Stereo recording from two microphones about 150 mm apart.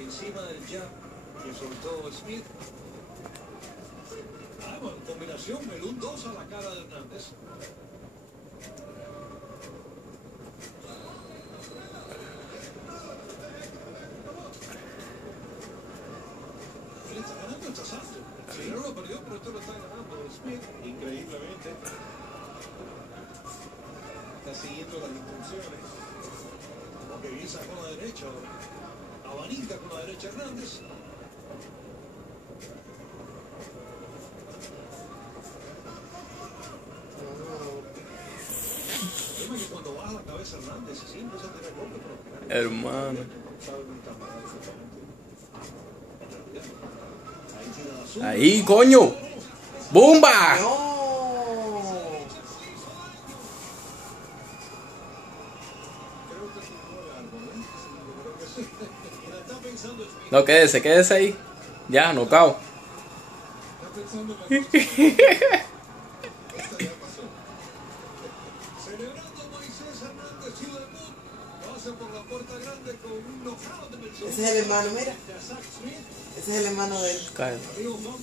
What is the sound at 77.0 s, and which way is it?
Speech, 5° right (ahead or behind).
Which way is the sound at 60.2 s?
Centre (ahead or behind).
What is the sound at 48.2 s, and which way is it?
Speech, 5° left (ahead or behind).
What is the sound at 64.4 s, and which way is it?
Speech, centre (ahead or behind).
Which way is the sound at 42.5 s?
5° left (ahead or behind).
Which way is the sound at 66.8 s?
Centre (ahead or behind).